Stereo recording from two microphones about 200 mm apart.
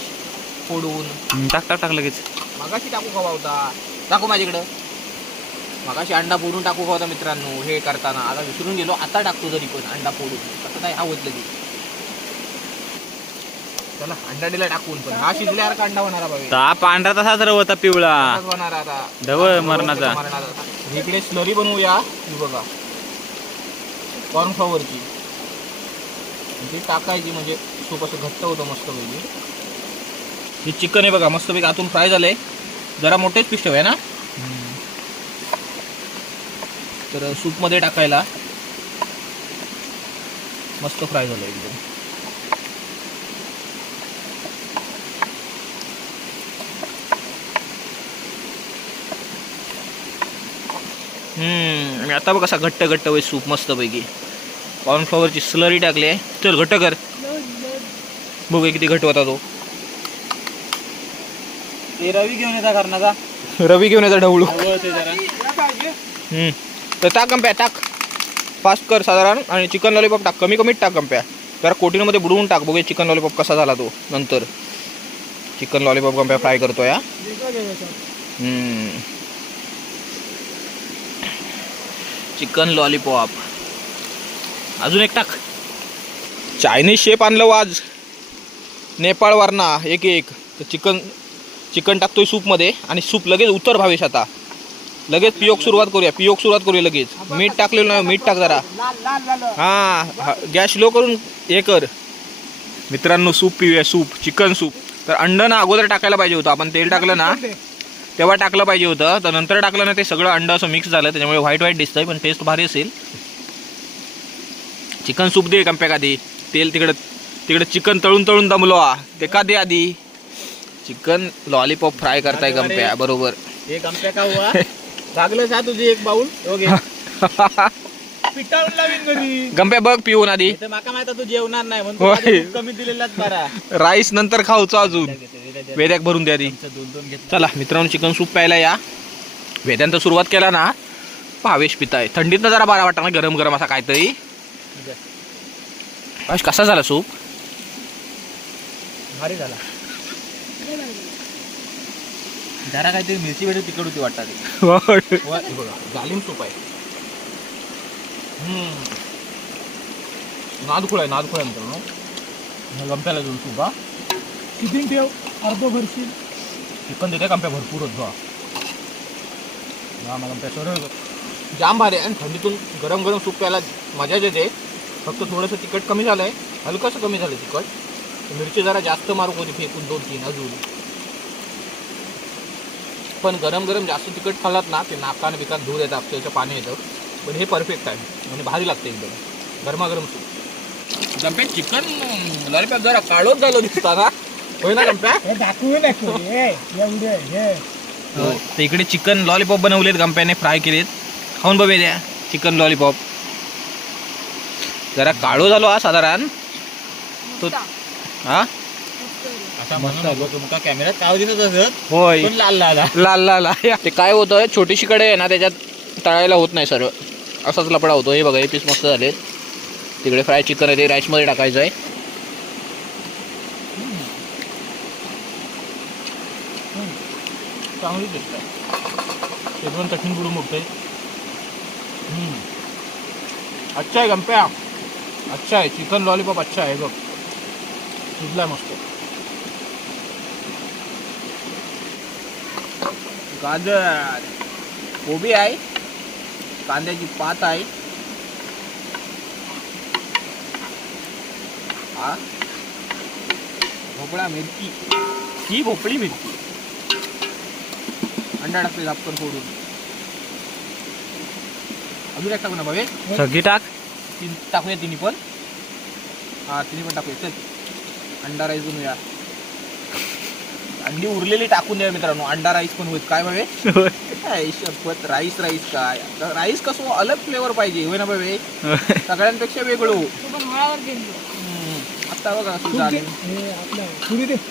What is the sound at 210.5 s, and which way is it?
Speech, 60° right (ahead or behind).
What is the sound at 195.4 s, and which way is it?
Speech, 40° left (ahead or behind).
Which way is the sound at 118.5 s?
5° right (ahead or behind).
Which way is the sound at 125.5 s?
5° right (ahead or behind).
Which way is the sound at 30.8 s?
35° right (ahead or behind).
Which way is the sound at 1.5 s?
10° right (ahead or behind).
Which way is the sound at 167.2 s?
5° right (ahead or behind).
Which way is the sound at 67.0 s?
5° right (ahead or behind).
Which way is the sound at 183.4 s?
25° right (ahead or behind).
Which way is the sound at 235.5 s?
35° right (ahead or behind).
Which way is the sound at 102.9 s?
5° right (ahead or behind).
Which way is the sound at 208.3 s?
Centre (ahead or behind).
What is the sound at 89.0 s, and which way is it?
Speech, centre (ahead or behind).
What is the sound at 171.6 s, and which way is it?
Speech, 25° right (ahead or behind).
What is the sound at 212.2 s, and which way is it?
Speech, 60° right (ahead or behind).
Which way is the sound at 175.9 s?
25° right (ahead or behind).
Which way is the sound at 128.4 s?
60° right (ahead or behind).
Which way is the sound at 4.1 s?
10° right (ahead or behind).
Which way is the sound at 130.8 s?
35° left (ahead or behind).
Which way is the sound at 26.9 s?
25° right (ahead or behind).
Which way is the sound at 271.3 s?
5° right (ahead or behind).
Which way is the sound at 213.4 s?
5° left (ahead or behind).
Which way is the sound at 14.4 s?
10° right (ahead or behind).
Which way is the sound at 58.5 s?
Centre (ahead or behind).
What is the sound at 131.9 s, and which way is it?
Speech, centre (ahead or behind).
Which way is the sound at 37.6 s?
30° right (ahead or behind).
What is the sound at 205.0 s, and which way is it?
Speech, centre (ahead or behind).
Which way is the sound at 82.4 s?
Centre (ahead or behind).